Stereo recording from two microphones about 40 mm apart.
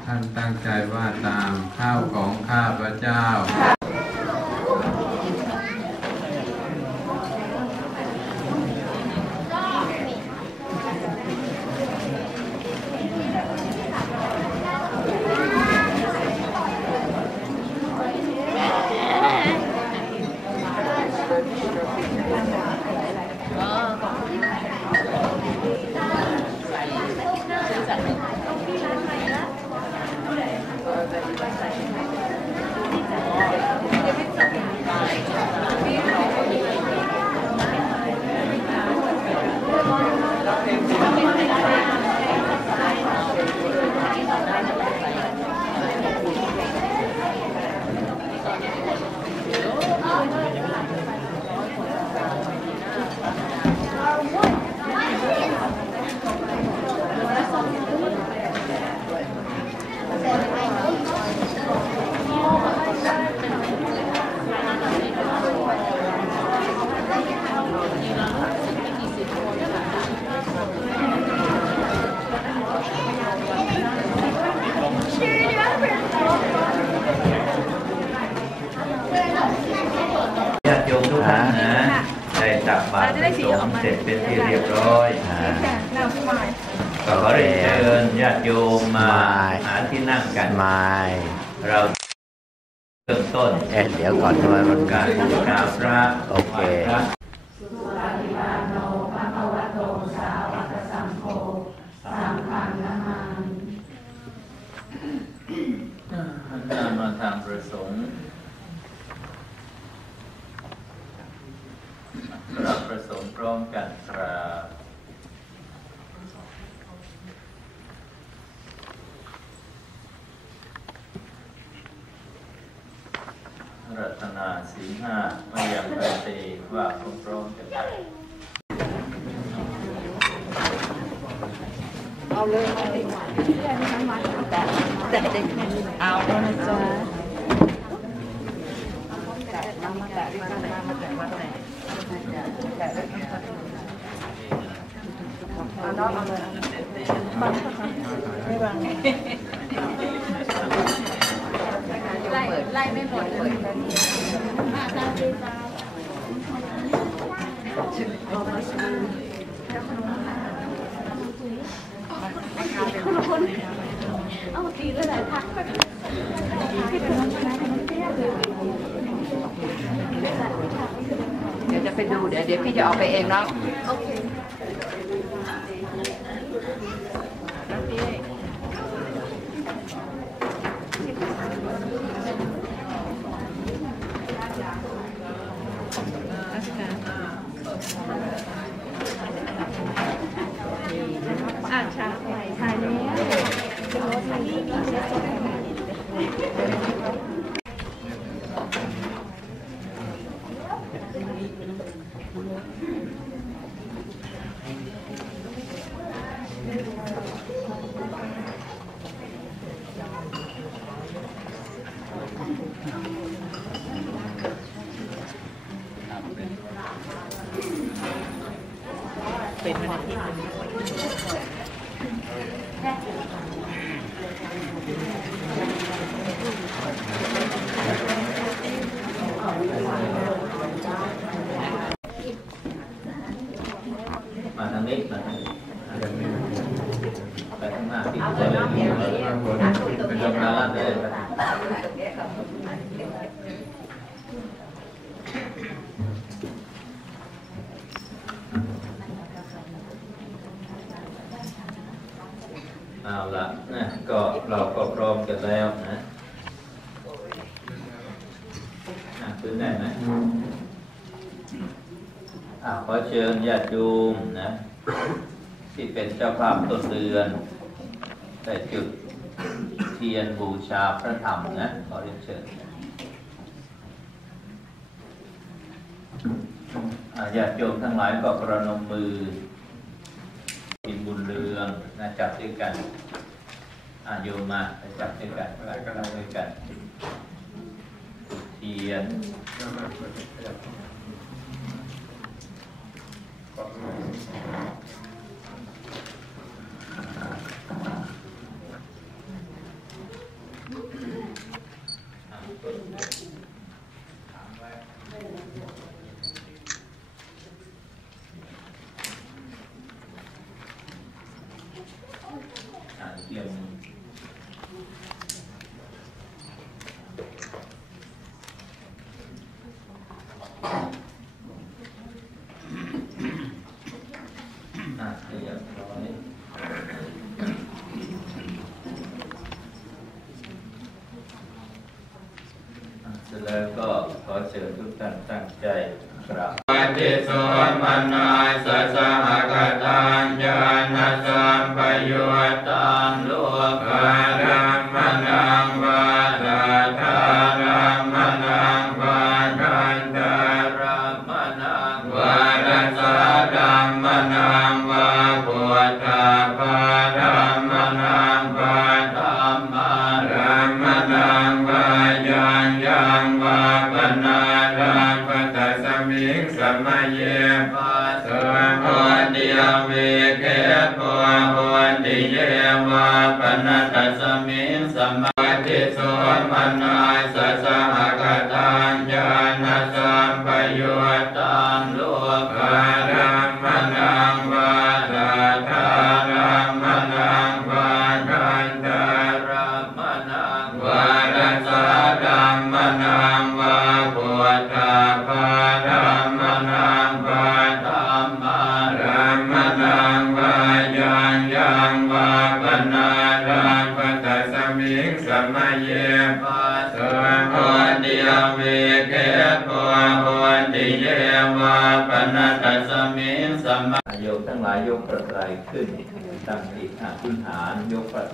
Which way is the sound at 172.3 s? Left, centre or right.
Left.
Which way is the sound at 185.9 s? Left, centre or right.
Centre.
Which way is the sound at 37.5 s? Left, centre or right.
Centre.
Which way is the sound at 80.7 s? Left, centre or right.
Centre.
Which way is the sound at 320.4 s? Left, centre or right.
Centre.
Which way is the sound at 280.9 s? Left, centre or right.
Centre.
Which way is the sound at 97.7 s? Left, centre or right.
Centre.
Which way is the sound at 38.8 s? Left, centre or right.
Centre.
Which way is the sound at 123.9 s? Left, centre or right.
Centre.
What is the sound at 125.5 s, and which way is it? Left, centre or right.
A man's voice, centre.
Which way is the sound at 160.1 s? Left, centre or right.
Centre.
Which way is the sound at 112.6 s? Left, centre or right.
Centre.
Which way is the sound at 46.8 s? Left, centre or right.
Centre.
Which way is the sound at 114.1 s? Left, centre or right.
Centre.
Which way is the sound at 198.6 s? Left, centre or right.
Centre.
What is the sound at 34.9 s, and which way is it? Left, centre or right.
Chatter, centre.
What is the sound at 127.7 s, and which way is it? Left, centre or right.
Speech, centre.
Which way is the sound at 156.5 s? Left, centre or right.
Centre.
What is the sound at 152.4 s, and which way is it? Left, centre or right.
Dishes, centre.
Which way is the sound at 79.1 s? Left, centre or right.
Centre.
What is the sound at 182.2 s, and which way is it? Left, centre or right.
Chatter, centre.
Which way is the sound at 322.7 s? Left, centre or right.
Centre.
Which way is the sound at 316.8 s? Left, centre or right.
Centre.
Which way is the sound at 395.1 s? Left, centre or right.
Centre.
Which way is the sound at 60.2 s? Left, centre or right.
Centre.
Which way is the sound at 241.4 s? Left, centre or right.
Centre.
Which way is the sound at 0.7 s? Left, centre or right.
Centre.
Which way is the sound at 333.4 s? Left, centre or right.
Centre.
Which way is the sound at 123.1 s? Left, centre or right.
Right.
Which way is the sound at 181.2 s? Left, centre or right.
Centre.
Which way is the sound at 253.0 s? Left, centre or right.
Centre.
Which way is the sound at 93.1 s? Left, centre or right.
Centre.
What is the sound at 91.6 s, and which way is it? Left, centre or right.
Single-lens reflex camera, centre.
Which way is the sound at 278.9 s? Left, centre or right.
Centre.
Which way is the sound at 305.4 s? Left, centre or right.
Centre.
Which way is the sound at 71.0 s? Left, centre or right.
Centre.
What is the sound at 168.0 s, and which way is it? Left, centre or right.
Speech, centre.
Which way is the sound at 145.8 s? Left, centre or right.
Centre.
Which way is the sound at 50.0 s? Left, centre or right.
Centre.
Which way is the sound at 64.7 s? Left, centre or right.
Centre.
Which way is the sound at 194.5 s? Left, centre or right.
Centre.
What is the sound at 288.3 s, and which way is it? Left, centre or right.
A man's voice, centre.